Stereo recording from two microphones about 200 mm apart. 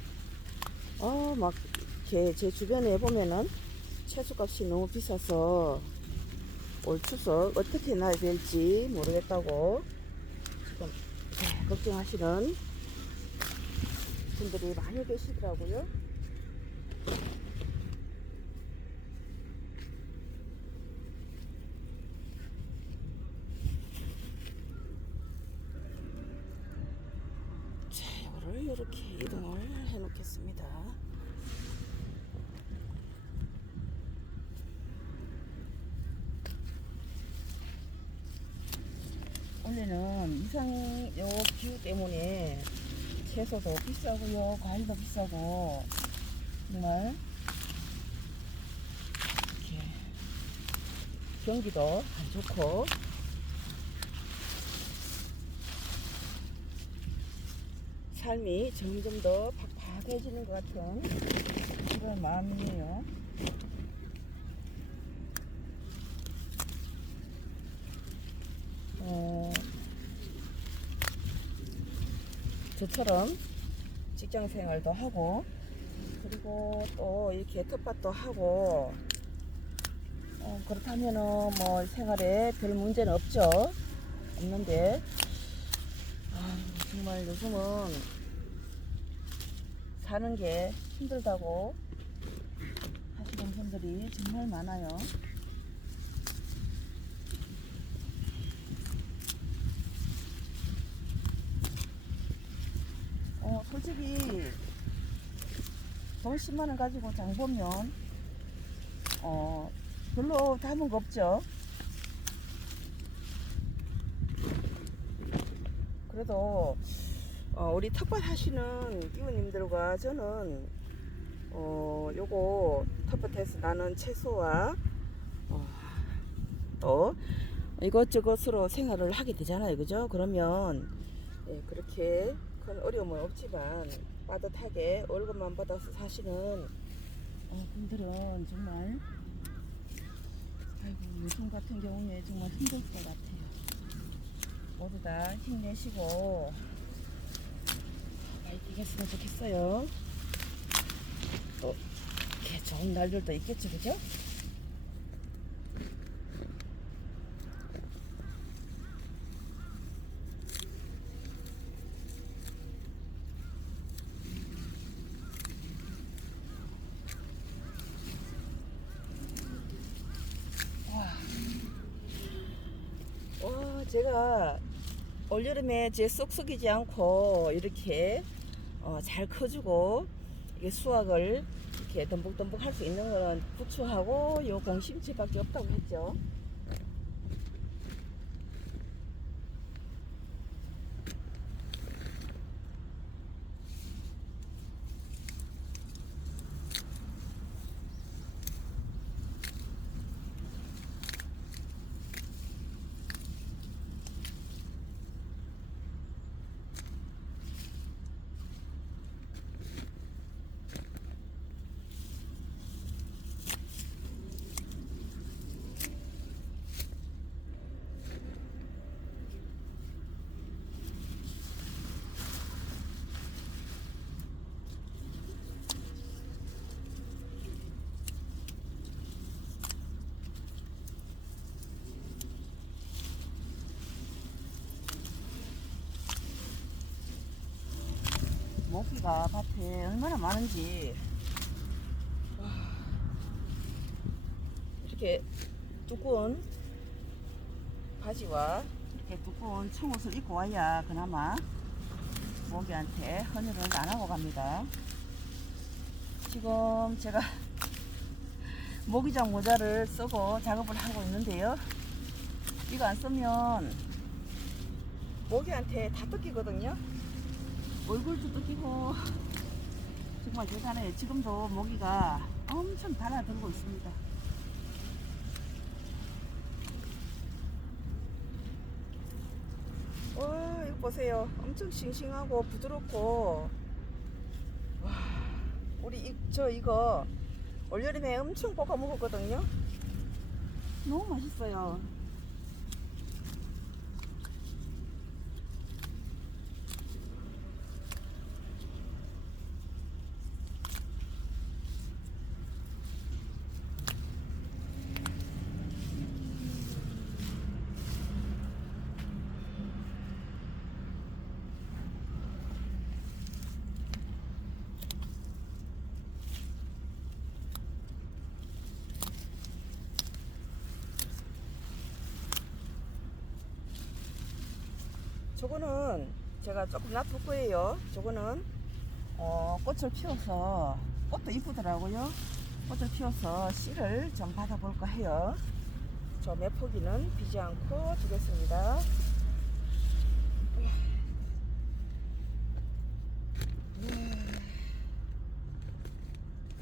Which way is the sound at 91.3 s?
20° left (ahead or behind).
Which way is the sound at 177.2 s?
40° left (ahead or behind).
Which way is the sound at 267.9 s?
15° right (ahead or behind).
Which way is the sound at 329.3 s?
15° right (ahead or behind).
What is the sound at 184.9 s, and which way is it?
Speech, 35° left (ahead or behind).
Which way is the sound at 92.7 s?
30° left (ahead or behind).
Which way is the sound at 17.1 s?
35° left (ahead or behind).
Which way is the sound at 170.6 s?
50° left (ahead or behind).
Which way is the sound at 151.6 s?
40° left (ahead or behind).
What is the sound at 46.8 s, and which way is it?
Speech, 25° left (ahead or behind).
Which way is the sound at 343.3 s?
55° left (ahead or behind).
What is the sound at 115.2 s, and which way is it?
Walk, 40° left (ahead or behind).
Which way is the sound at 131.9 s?
20° left (ahead or behind).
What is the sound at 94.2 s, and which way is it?
Speech, 25° left (ahead or behind).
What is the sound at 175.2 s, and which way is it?
Speech, 35° left (ahead or behind).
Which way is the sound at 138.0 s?
45° left (ahead or behind).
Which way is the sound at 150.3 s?
5° left (ahead or behind).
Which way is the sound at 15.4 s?
30° left (ahead or behind).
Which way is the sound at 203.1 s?
50° left (ahead or behind).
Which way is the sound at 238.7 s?
15° left (ahead or behind).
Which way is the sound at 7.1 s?
15° left (ahead or behind).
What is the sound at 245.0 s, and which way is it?
Speech, 40° left (ahead or behind).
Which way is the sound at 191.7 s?
60° left (ahead or behind).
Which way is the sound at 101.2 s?
25° left (ahead or behind).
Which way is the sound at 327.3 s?
Centre (ahead or behind).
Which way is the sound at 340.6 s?
40° left (ahead or behind).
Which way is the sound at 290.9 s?
20° right (ahead or behind).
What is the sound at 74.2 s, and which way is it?
Speech, 40° left (ahead or behind).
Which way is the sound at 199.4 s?
55° left (ahead or behind).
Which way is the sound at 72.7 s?
35° left (ahead or behind).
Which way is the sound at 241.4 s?
5° left (ahead or behind).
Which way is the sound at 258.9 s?
Centre (ahead or behind).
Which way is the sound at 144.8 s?
45° left (ahead or behind).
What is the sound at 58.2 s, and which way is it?
Speech, 40° left (ahead or behind).